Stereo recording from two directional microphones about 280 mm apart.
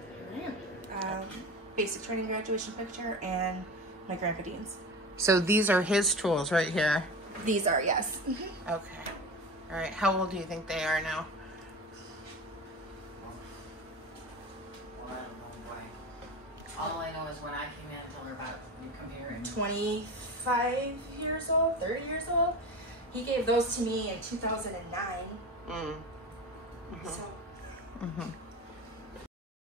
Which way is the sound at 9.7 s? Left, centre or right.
Centre.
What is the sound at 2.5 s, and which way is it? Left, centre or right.
A woman's voice, right.